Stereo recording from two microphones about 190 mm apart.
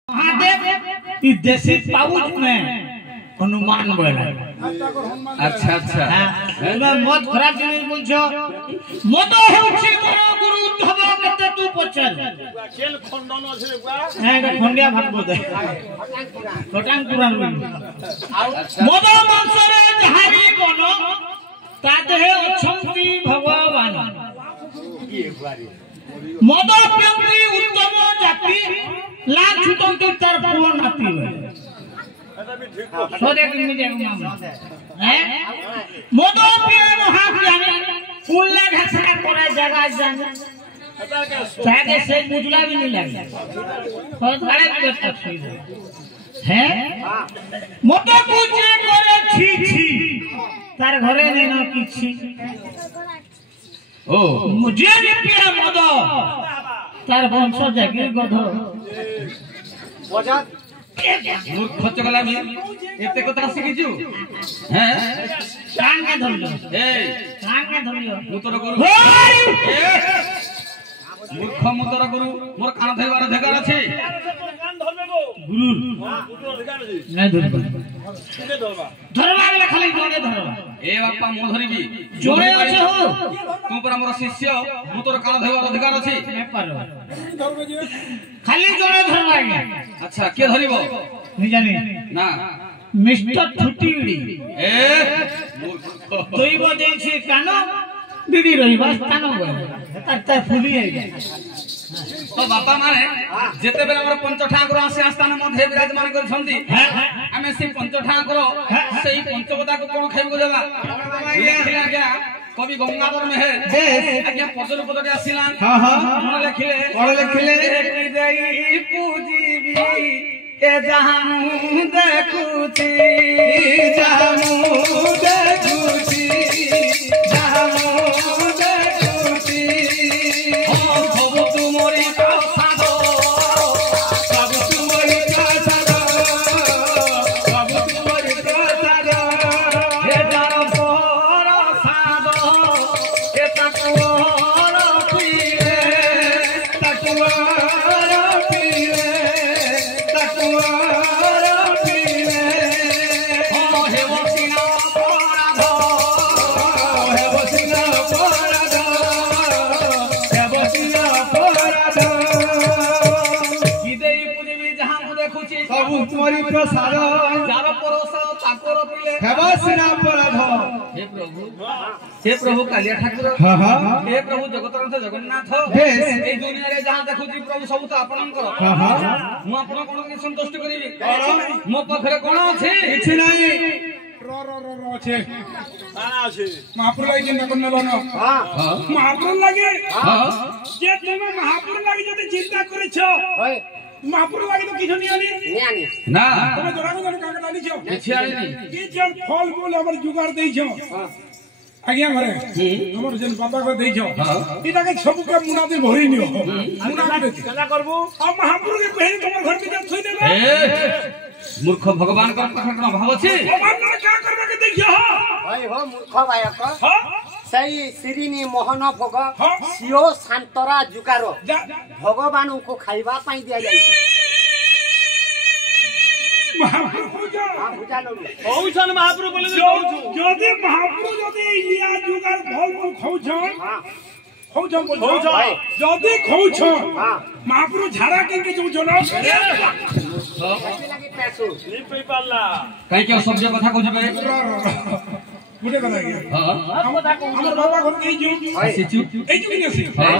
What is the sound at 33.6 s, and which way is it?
Speech, 45° right (ahead or behind).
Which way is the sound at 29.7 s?
55° right (ahead or behind).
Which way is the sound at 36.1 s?
55° right (ahead or behind).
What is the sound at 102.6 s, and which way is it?
Speech, 55° right (ahead or behind).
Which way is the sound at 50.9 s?
35° right (ahead or behind).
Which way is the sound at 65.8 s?
50° right (ahead or behind).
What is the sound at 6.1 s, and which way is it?
A man's voice, 45° right (ahead or behind).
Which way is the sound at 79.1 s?
55° right (ahead or behind).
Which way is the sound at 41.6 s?
45° right (ahead or behind).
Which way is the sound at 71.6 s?
50° right (ahead or behind).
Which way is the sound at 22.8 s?
50° right (ahead or behind).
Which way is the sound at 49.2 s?
55° right (ahead or behind).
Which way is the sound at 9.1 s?
55° right (ahead or behind).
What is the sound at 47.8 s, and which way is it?
A man's voice, 55° right (ahead or behind).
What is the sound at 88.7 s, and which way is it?
A man's voice, 55° right (ahead or behind).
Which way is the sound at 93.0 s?
55° right (ahead or behind).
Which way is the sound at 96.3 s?
55° right (ahead or behind).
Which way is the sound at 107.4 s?
55° right (ahead or behind).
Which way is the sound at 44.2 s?
45° right (ahead or behind).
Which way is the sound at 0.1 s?
50° right (ahead or behind).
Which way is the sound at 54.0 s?
45° right (ahead or behind).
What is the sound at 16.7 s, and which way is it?
A man's voice, 45° right (ahead or behind).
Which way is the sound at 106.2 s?
40° right (ahead or behind).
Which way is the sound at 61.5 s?
45° right (ahead or behind).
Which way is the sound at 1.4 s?
55° right (ahead or behind).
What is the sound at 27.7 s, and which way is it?
Speech, 50° right (ahead or behind).